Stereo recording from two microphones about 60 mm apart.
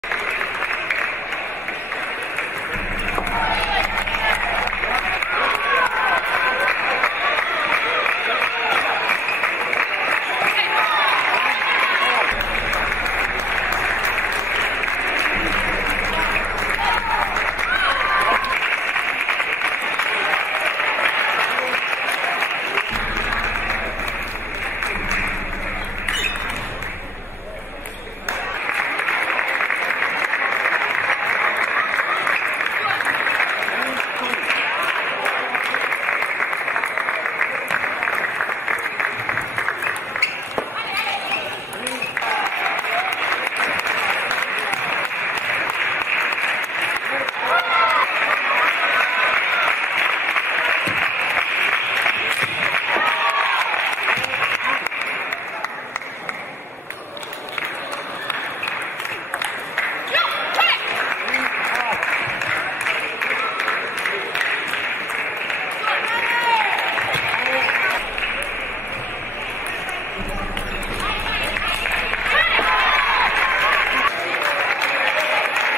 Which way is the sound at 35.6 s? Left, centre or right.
Centre.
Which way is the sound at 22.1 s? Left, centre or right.
Left.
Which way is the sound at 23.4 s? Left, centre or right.
Right.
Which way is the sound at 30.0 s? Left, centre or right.
Centre.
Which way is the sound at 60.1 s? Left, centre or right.
Left.